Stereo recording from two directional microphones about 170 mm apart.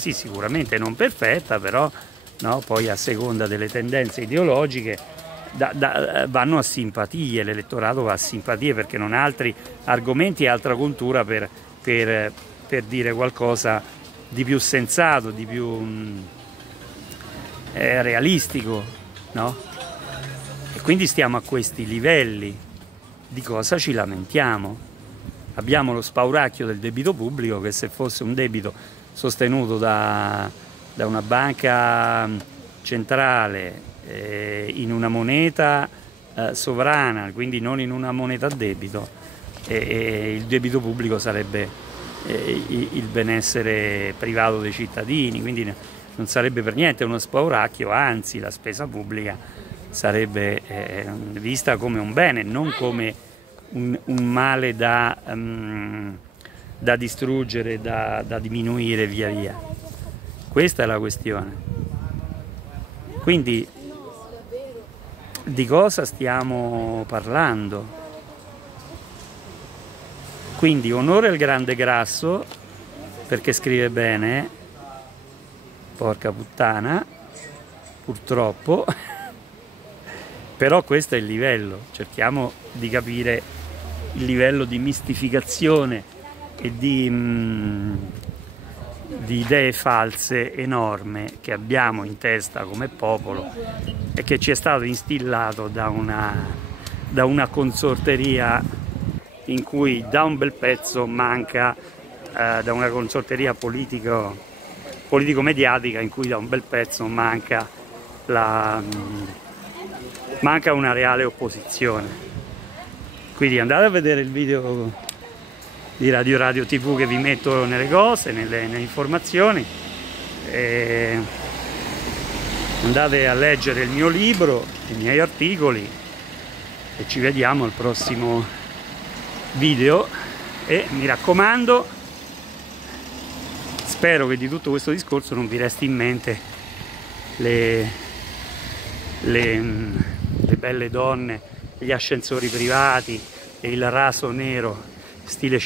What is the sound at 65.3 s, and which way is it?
Speech, 15° right (ahead or behind).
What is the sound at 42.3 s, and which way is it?
Speech, 15° right (ahead or behind).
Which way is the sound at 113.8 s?
25° right (ahead or behind).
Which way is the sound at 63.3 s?
15° right (ahead or behind).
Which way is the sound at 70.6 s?
15° right (ahead or behind).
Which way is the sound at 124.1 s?
20° right (ahead or behind).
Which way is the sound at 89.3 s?
10° right (ahead or behind).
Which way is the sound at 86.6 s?
15° right (ahead or behind).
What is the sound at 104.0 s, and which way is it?
Speech, 15° right (ahead or behind).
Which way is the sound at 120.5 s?
5° right (ahead or behind).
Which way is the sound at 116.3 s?
5° right (ahead or behind).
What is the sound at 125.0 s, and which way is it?
Speech, 15° right (ahead or behind).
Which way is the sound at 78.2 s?
15° right (ahead or behind).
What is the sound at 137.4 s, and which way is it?
Speech, centre (ahead or behind).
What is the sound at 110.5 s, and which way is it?
Speech, 10° right (ahead or behind).